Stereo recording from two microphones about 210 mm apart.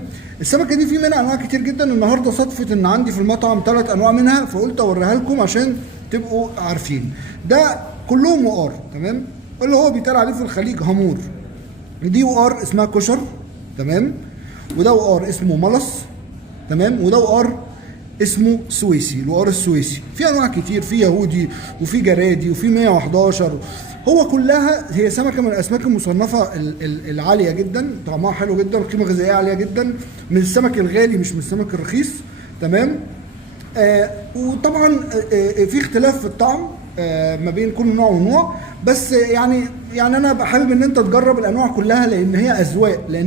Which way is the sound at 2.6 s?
65° right (ahead or behind).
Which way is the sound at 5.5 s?
65° right (ahead or behind).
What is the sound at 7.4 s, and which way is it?
A man's voice, 70° right (ahead or behind).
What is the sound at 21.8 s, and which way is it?
A man's voice, 70° right (ahead or behind).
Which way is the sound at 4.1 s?
70° right (ahead or behind).